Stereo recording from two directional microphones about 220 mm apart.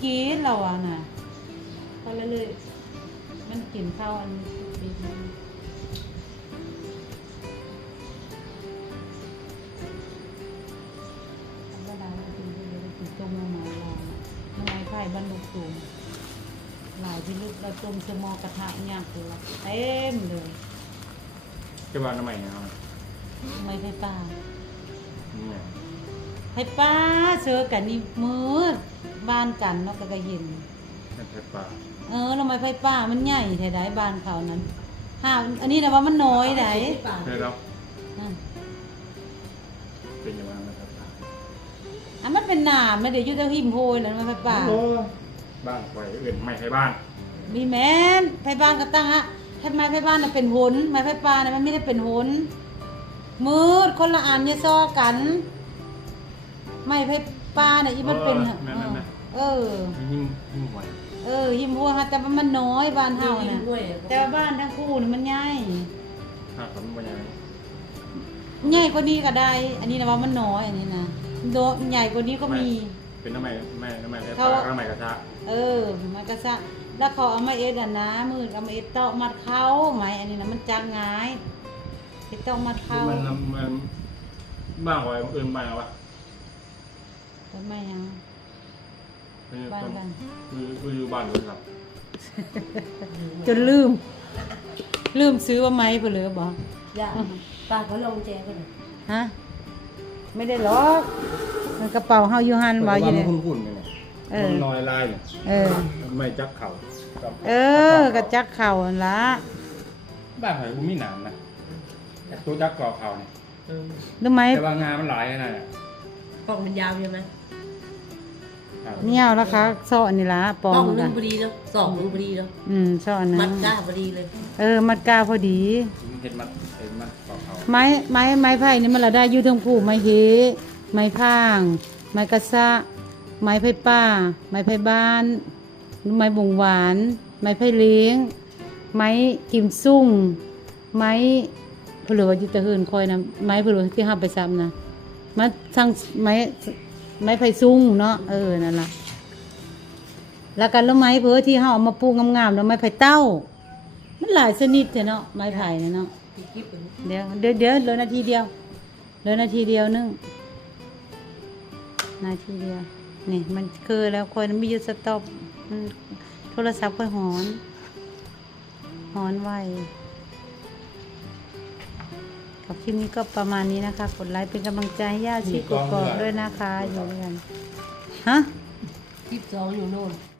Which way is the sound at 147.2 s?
15° left (ahead or behind).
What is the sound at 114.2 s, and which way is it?
Speech, 5° left (ahead or behind).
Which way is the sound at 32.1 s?
25° right (ahead or behind).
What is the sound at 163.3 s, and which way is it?
Speech, 5° left (ahead or behind).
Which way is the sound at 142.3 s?
20° right (ahead or behind).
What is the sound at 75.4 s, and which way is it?
A woman's voice, 25° right (ahead or behind).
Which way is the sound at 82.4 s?
30° right (ahead or behind).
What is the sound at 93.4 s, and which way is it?
Speech, 15° left (ahead or behind).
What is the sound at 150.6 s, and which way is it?
A woman's voice, 10° left (ahead or behind).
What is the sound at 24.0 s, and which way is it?
A woman's voice, 25° right (ahead or behind).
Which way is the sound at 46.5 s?
10° left (ahead or behind).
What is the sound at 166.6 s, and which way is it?
Speech, centre (ahead or behind).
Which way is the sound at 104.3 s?
5° right (ahead or behind).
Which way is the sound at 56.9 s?
20° right (ahead or behind).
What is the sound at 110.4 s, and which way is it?
Speech, 5° left (ahead or behind).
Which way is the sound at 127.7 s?
10° right (ahead or behind).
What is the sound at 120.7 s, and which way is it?
Speech, 50° right (ahead or behind).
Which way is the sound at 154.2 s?
20° right (ahead or behind).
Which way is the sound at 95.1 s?
25° left (ahead or behind).